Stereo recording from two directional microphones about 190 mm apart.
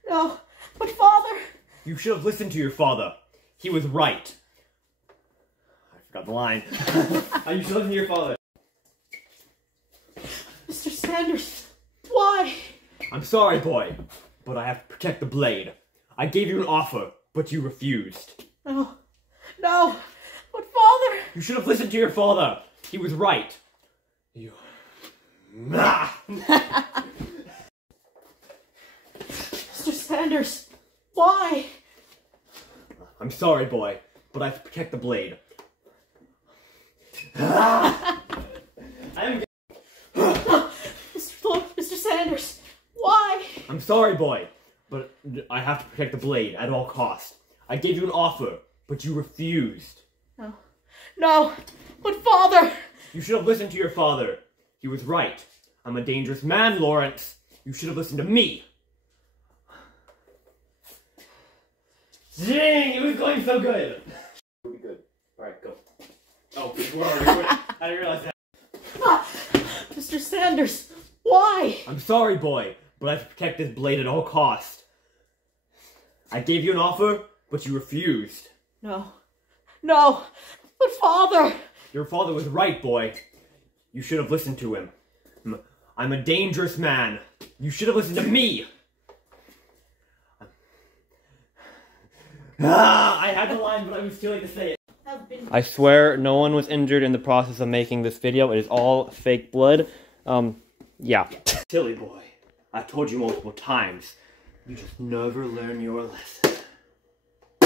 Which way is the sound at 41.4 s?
5° left (ahead or behind).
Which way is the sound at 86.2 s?
15° left (ahead or behind).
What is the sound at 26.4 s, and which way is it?
Laughter, 20° right (ahead or behind).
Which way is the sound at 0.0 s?
20° right (ahead or behind).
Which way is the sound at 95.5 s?
10° right (ahead or behind).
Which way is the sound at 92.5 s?
15° left (ahead or behind).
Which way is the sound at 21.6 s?
10° left (ahead or behind).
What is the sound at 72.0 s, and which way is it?
Speech, 20° left (ahead or behind).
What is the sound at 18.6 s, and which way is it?
Throat clearing, 15° right (ahead or behind).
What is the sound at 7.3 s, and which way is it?
Bird, 15° right (ahead or behind).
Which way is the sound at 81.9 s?
20° left (ahead or behind).